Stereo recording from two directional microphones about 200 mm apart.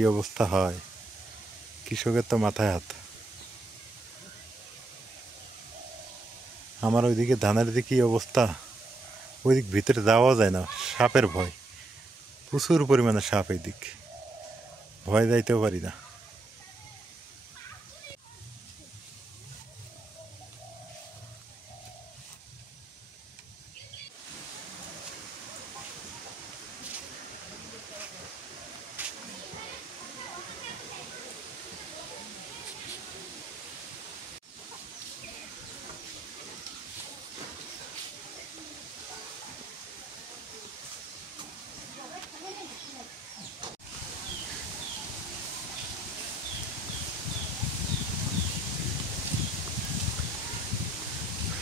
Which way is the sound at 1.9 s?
Centre (ahead or behind).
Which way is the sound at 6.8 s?
5° right (ahead or behind).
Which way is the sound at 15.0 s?
5° right (ahead or behind).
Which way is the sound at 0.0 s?
5° right (ahead or behind).